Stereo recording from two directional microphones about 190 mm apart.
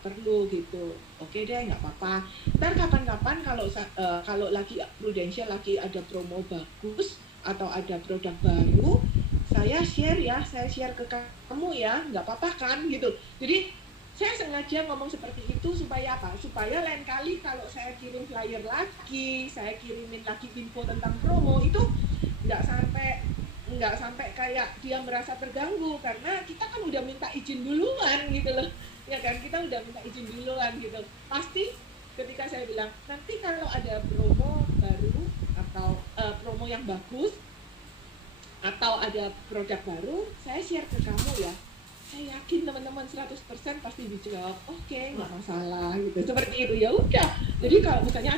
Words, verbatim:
perlu gitu. Oke deh, nggak apa-apa. Ntar kapan-kapan kalau uh, kalau lagi Prudential lagi ada promo bagus atau ada produk baru, saya share ya, saya share ke kamu ya, nggak apa-apa kan gitu. Jadi saya sengaja ngomong seperti itu supaya apa? Supaya lain kali kalau saya kirim flyer lagi, saya kirimin lagi info tentang promo itu nggak sampai nggak sampai kayak dia merasa terganggu, karena kita kan udah minta izin duluan gitu loh. Ya kan, kita udah minta izin duluan gitu. Pasti ketika saya bilang nanti kalau ada promo baru atau uh, promo yang bagus atau ada produk baru, saya share ke kamu ya. Saya yakin teman-teman seratus persen pasti dijawab, oke, okay, nggak masalah gitu. Seperti itu, ya udah. Jadi kalau misalnya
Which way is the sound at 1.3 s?
25° right (ahead or behind).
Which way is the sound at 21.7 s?
25° right (ahead or behind).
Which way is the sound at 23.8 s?
25° right (ahead or behind).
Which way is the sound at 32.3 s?
25° right (ahead or behind).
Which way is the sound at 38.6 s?
25° right (ahead or behind).